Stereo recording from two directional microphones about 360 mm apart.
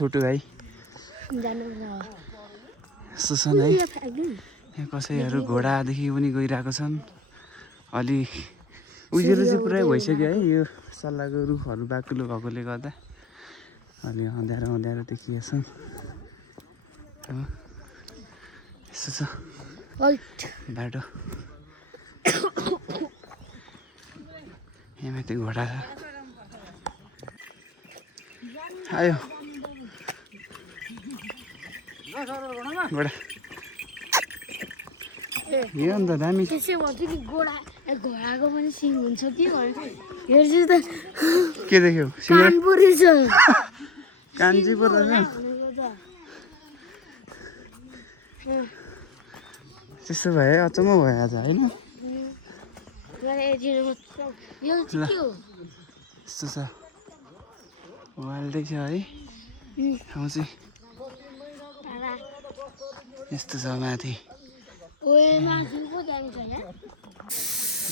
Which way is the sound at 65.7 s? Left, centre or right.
Left.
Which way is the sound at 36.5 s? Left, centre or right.
Right.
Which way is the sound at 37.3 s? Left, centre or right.
Centre.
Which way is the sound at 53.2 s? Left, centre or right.
Left.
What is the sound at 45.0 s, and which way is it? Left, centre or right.
Speech, centre.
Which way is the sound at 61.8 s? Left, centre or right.
Centre.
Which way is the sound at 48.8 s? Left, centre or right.
Centre.